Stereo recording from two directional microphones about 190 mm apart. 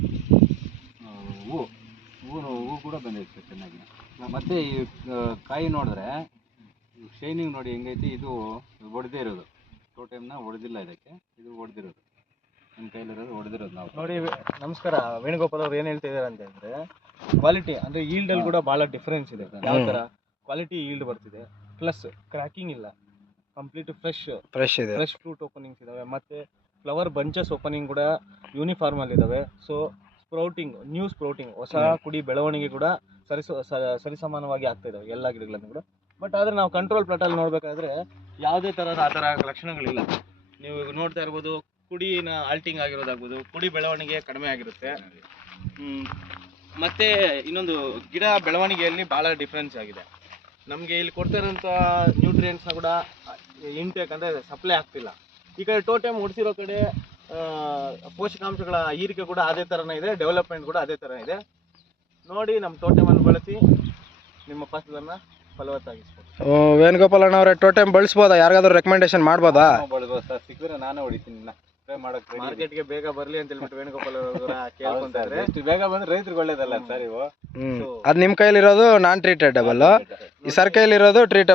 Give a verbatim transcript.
ಹೂವು ಹೂವು ಹೂವು ಕೂಡ ಬಂದೈತೆ ಚೆನ್ನಾಗಿ. ಮತ್ತು ಈ ಕಾಯಿ ನೋಡಿದ್ರೆ ಶೈನಿಂಗ್ ನೋಡಿ ಹೆಂಗೈತಿ, ಇದು ಒಡೆದೇ ಇರೋದು. ಟೋ ಟೈಮ್ನ ಹೊಡೆದಿಲ್ಲ ಇದಕ್ಕೆ, ಇದು ಹೊಡೆದಿರೋದು ನಿಮ್ಮ ಕೈಲಿರೋದು ಹೊಡೆದಿರೋದು. ನಾವು ನೋಡಿ. ನಮಸ್ಕಾರ. ವೇಣುಗೋಪಾಲ್ ಅವ್ರು ಏನು ಹೇಳ್ತಿದ್ದಾರೆ ಅಂತ ಹೇಳಿದ್ರೆ, ಕ್ವಾಲಿಟಿ ಅಂದರೆ ಈಲ್ಡಲ್ಲಿ ಕೂಡ ಭಾಳ ಡಿಫ್ರೆನ್ಸ್ ಇದೆ. ಯಾವ ಥರ ಕ್ವಾಲಿಟಿ ಈಲ್ಡ್ ಬರ್ತಿದೆ, ಪ್ಲಸ್ ಕ್ರ್ಯಾಕಿಂಗ್ ಇಲ್ಲ, ಕಂಪ್ಲೀಟ್ ಫ್ರೆಶ್ ಫ್ರೆಶ್ ಇದೆ, ಫ್ರೆಶ್ ಫ್ರೂಟ್ ಓಪನಿಂಗ್ಸ್ ಇದ್ದಾವೆ. ಮತ್ತು ಫ್ಲವರ್ ಬಂಚಸ್ ಓಪನಿಂಗ್ ಕೂಡ ಯೂನಿಫಾರ್ಮಲ್ಲಿ ಇದ್ದಾವೆ. ಸೊ ಸ್ಪ್ರೌಟಿಂಗ್, ನ್ಯೂ ಸ್ಪ್ರೌಟಿಂಗ್, ಹೊಸ ಕುಡಿ ಬೆಳವಣಿಗೆ ಕೂಡ ಸರಿ ಸರಿಸಮಾನವಾಗಿ ಆಗ್ತಾ ಇದ್ದಾವೆ ಎಲ್ಲ ಗಿಡಗಳನ್ನು ಕೂಡ. ಬಟ್ ಆದರೆ ನಾವು ಕಂಟ್ರೋಲ್ ಪ್ಲಾಟಲ್ಲಿ ನೋಡಬೇಕಾದ್ರೆ ಯಾವುದೇ ಥರದ ಆ ಥರ ಲಕ್ಷಣಗಳಿಲ್ಲ. ನೀವು ನೋಡ್ತಾ ಇರ್ಬೋದು, ಕುಡಿನ ಆಲ್ಟಿಂಗ್ ಆಗಿರೋದಾಗ್ಬೋದು, ಕುಡಿ ಬೆಳವಣಿಗೆ ಕಡಿಮೆ ಆಗಿರುತ್ತೆ. ಮತ್ತು ಇನ್ನೊಂದು ಗಿಡ ಬೆಳವಣಿಗೆಯಲ್ಲಿ ಭಾಳ ಡಿಫ್ರೆನ್ಸ್ ಆಗಿದೆ. ನಮಗೆ ಇಲ್ಲಿ ಕೊಡ್ತಿರೋಂಥ ನ್ಯೂಟ್ರಿಯೆಂಟ್ಸ್ನ ಕೂಡ ಇಂಟೇಕ್ ಅಂದರೆ ಸಪ್ಲೈ ಆಗ್ತಿಲ್ಲ. ಈ ಕಡೆ ಟೋಟಮ್ ಓಡಿಸಿರೋ ಕಡೆ ಪೋಷಕಾಂಶಗಳ ಹೀರಿಕೆ ಕೂಡ ಅದೇ ಥರನೇ ಇದೆ, ಡೆವಲಪ್ಮೆಂಟ್ ಕೂಡ ಅದೇ ಥರ ಇದೆ. ನೋಡಿ, ನಮ್ಮ ಟೋಟಮನ್ನು ಬಳಸಿ ನಿಮ್ಮ ಫಸಲನ್ನು ಫಲವತ್ತಾಗಿಸ್ಬೋದು. ವೇಣುಗೋಪಾಲ್ ಅಣ್ಣ ಅವರೇ, ಟೋಟಮ್ ಬಳಸ್ಬೋದಾ? ಯಾರಿಗಾದ್ರೂ ರೆಕಮೆಂಡೇಶನ್ ಮಾಡ್ಬೋದಾ? ಬಳಸ್ಬೋದು ಸರ್, ಸಿಕ್ಕಿದ್ರೆ ನಾನೇ ಹೊಡಿತೀನಿ. ಸ್ಪ್ರೇ ಮಾಡೋಕ್ಕೆ ಮಾರ್ಕೆಟ್ಗೆ ಬೇಗ ಬರಲಿ ಅಂತ ಹೇಳ್ಬಿಟ್ಟು ವೇಣುಗೋಪಾಲ್ ಅವರ ಕೇಳ್ಕೊಂತಾರೆ. ಎಷ್ಟು ಬೇಗ ಬಂದ್ರೆ ರೈತರಿಗೆ ಒಳ್ಳೇದಲ್ಲ ಸರ್ ಇವು. ಅದು ನಿಮ್ಮ ಕೈಲಿರೋದು ನಾನ್ ಟ್ರೀಟೆಡಬಲ್, ಈ ಸರ್ ಕೈಲಿರೋದು ಟ್ರೀಟಬಲ್.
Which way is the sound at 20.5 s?
30° right (ahead or behind).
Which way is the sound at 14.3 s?
10° left (ahead or behind).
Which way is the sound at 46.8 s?
55° right (ahead or behind).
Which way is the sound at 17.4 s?
25° right (ahead or behind).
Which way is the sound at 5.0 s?
5° right (ahead or behind).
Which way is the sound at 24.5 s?
10° right (ahead or behind).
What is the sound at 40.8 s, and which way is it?
Speech, 60° right (ahead or behind).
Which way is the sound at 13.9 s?
10° right (ahead or behind).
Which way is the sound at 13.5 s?
30° right (ahead or behind).